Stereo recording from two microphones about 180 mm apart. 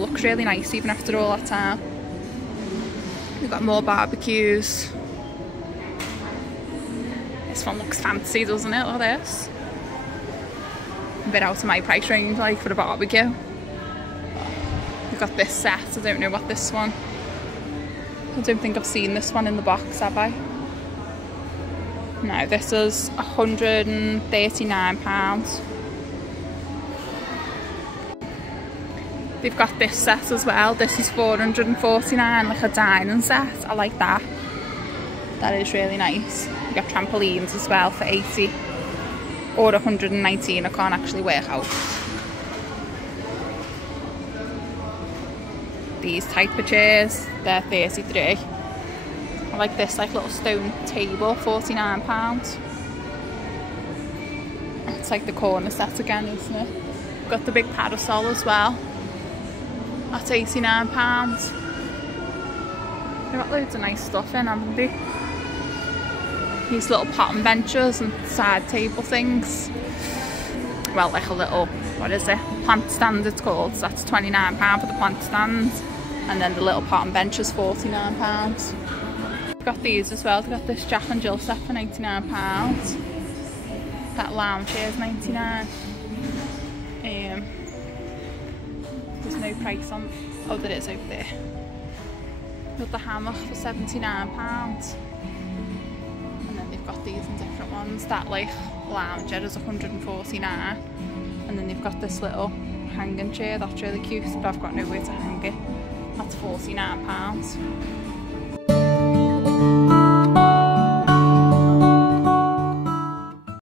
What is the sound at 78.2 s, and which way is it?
A woman's voice, 15° left (ahead or behind).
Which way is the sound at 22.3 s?
Centre (ahead or behind).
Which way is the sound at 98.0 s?
Centre (ahead or behind).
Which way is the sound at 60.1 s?
Centre (ahead or behind).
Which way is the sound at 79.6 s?
10° right (ahead or behind).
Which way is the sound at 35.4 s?
5° left (ahead or behind).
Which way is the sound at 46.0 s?
5° right (ahead or behind).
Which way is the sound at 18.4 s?
Centre (ahead or behind).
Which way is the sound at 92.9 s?
5° right (ahead or behind).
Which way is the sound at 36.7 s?
5° right (ahead or behind).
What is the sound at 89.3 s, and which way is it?
A woman's voice, 15° right (ahead or behind).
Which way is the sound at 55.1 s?
Centre (ahead or behind).